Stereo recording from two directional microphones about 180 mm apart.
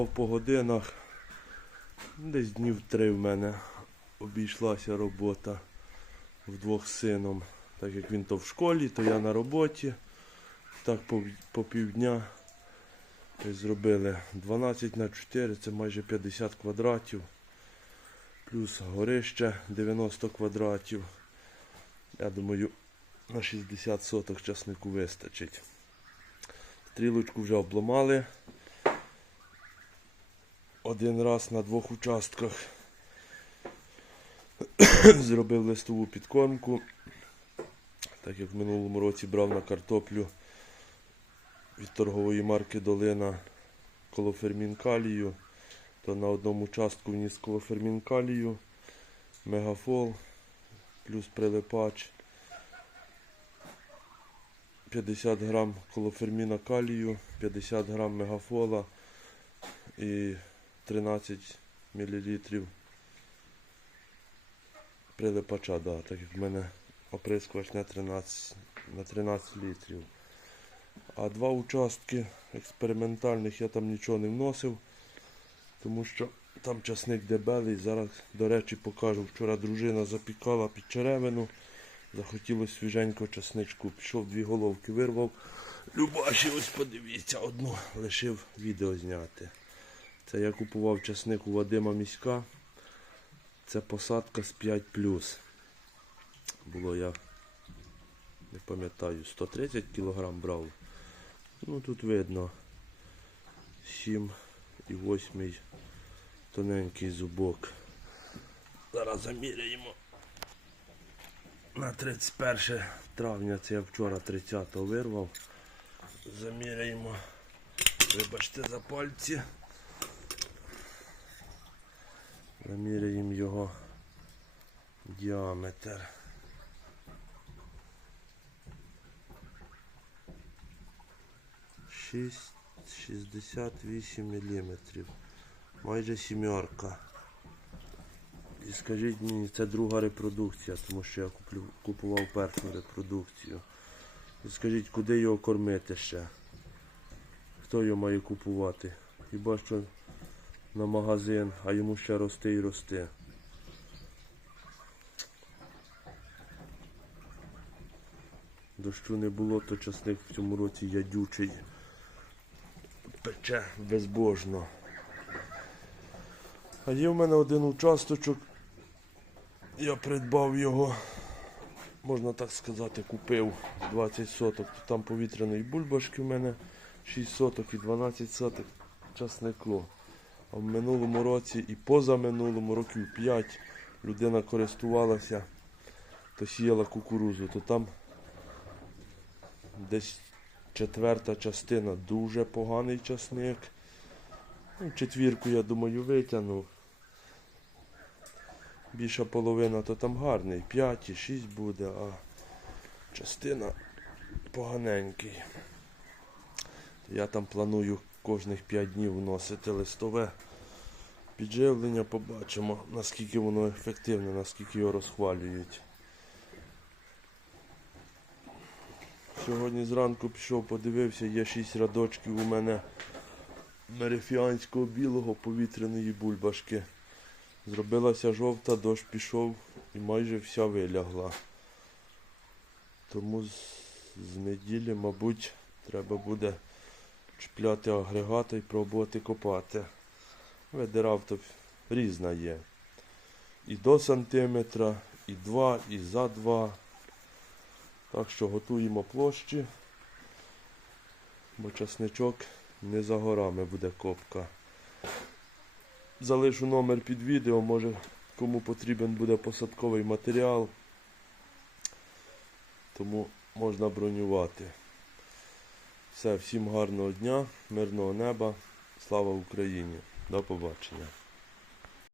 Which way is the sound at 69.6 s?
15° left (ahead or behind).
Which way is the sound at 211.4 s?
5° left (ahead or behind).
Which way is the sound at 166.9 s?
5° left (ahead or behind).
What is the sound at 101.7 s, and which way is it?
Speech, 10° left (ahead or behind).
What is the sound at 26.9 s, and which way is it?
Speech, 5° left (ahead or behind).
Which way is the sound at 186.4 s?
5° left (ahead or behind).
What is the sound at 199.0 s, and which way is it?
Speech, centre (ahead or behind).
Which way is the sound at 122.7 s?
10° left (ahead or behind).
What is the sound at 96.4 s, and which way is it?
Speech, 5° left (ahead or behind).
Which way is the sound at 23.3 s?
Centre (ahead or behind).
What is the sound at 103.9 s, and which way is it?
Speech, 10° left (ahead or behind).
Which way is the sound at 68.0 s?
5° left (ahead or behind).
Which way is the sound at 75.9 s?
10° left (ahead or behind).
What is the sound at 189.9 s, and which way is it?
Speech, 5° left (ahead or behind).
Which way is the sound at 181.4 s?
5° left (ahead or behind).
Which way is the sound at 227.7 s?
5° left (ahead or behind).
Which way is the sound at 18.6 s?
10° left (ahead or behind).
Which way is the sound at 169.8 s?
Centre (ahead or behind).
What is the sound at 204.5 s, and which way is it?
Speech, 5° left (ahead or behind).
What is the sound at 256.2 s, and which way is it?
Speech, 5° left (ahead or behind).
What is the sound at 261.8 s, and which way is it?
Clicking, 5° left (ahead or behind).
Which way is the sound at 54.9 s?
Centre (ahead or behind).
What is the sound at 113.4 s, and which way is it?
Speech, 10° right (ahead or behind).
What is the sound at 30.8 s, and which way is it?
Speech, 5° left (ahead or behind).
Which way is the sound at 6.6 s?
Centre (ahead or behind).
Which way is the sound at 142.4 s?
15° left (ahead or behind).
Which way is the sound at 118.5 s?
5° left (ahead or behind).